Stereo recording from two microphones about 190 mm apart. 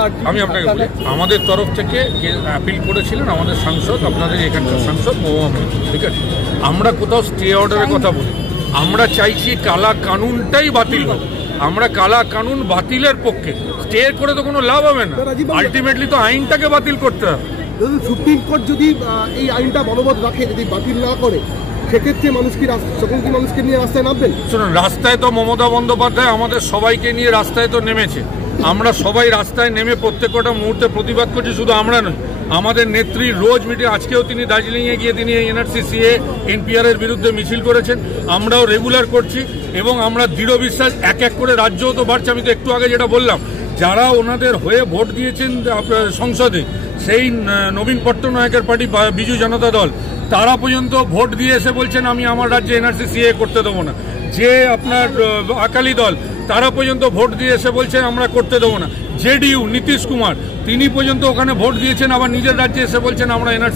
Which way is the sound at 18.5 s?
65° left (ahead or behind).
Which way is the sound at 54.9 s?
5° right (ahead or behind).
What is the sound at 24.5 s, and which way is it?
A man's voice, 5° right (ahead or behind).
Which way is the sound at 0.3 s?
Centre (ahead or behind).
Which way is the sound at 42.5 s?
5° right (ahead or behind).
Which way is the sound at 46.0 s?
5° right (ahead or behind).